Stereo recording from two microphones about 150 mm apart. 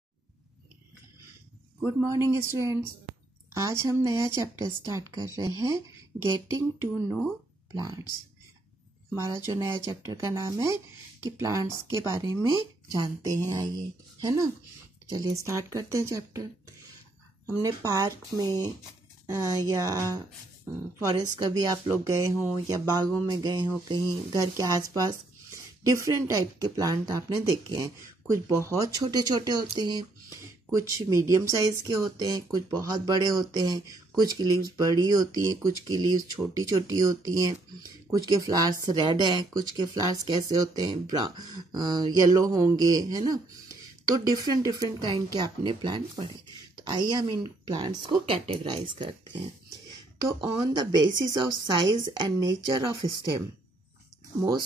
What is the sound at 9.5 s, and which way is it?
Speech, 20° right (ahead or behind).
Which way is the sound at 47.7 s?
30° right (ahead or behind).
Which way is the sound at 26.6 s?
25° right (ahead or behind).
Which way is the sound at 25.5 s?
20° right (ahead or behind).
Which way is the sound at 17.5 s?
20° right (ahead or behind).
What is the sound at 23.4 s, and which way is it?
Speech, 30° right (ahead or behind).